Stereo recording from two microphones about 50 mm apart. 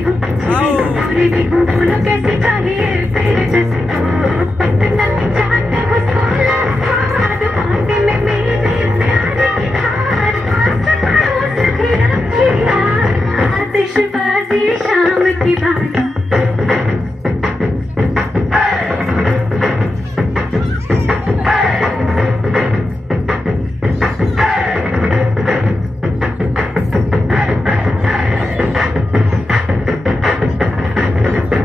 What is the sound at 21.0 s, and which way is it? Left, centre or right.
Music, centre.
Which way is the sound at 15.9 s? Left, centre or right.
Centre.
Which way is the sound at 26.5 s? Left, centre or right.
Centre.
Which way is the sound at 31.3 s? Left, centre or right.
Right.